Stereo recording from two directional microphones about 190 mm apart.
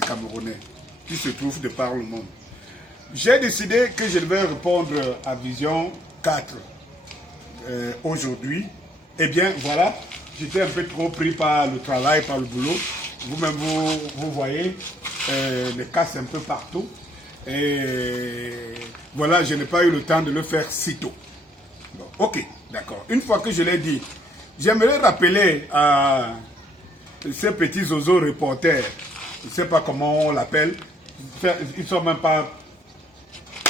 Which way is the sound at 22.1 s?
10° left (ahead or behind).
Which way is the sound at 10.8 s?
5° right (ahead or behind).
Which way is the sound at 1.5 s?
5° left (ahead or behind).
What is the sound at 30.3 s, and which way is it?
A man's voice, 15° left (ahead or behind).